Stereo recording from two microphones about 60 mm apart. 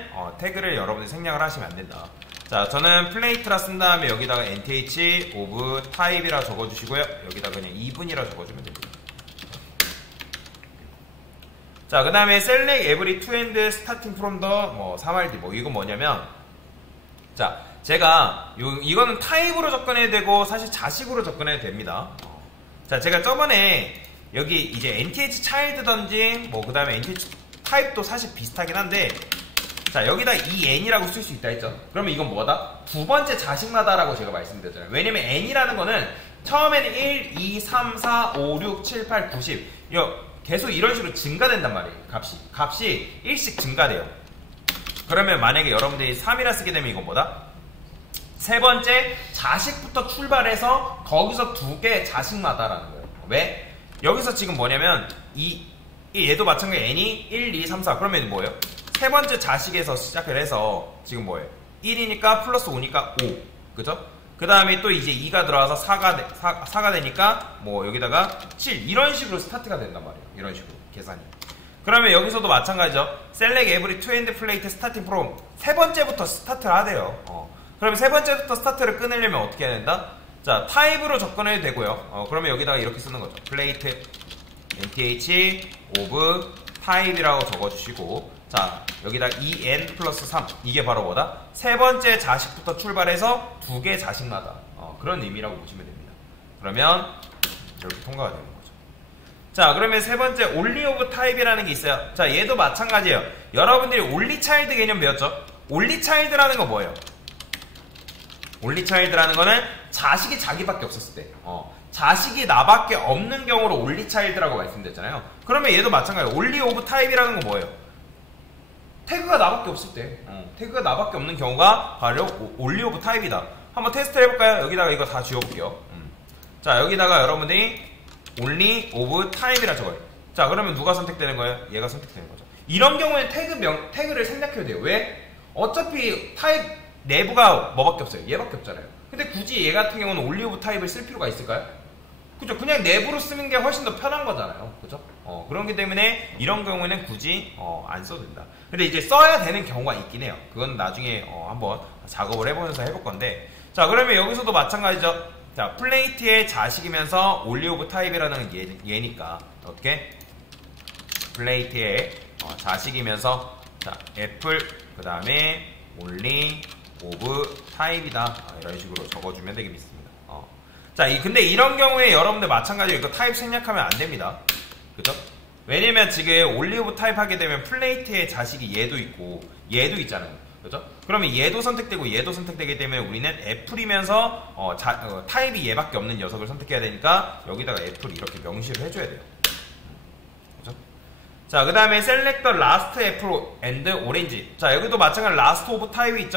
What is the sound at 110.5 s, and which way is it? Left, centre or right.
Speech, right.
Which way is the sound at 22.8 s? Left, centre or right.
Right.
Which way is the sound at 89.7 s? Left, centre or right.
Right.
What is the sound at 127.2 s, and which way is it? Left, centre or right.
A man's voice, right.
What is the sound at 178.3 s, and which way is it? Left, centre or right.
Speech, right.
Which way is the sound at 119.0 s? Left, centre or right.
Right.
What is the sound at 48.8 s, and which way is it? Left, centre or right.
Speech, right.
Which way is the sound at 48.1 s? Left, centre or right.
Right.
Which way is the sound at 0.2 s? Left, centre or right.
Right.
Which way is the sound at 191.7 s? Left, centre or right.
Right.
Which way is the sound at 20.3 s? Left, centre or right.
Right.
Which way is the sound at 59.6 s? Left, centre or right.
Right.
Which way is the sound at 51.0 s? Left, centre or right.
Right.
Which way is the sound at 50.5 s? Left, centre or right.
Right.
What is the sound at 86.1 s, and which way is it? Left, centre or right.
A woman's voice, right.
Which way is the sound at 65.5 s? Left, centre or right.
Right.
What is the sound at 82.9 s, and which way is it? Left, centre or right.
Speech, right.